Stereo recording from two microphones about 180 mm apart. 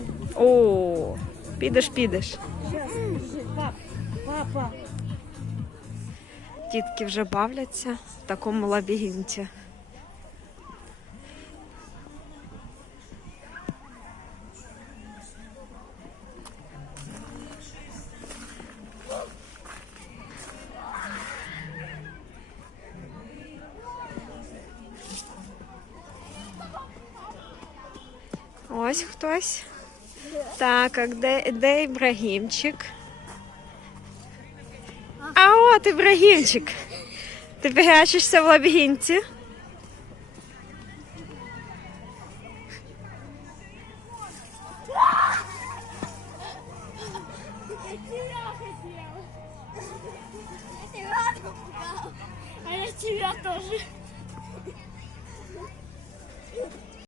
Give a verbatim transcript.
О, підеш, підеш. Папа. Дітки вже бавляться в такому лабіринті. Ось хтось. Так, а де, де Ібрагімчик? А от Ібрагімчик. Ти прячешся в лабіринті? А я тебя тоже.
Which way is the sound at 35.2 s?
5° right (ahead or behind).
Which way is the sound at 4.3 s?
35° right (ahead or behind).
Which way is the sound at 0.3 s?
5° right (ahead or behind).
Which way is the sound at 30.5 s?
5° right (ahead or behind).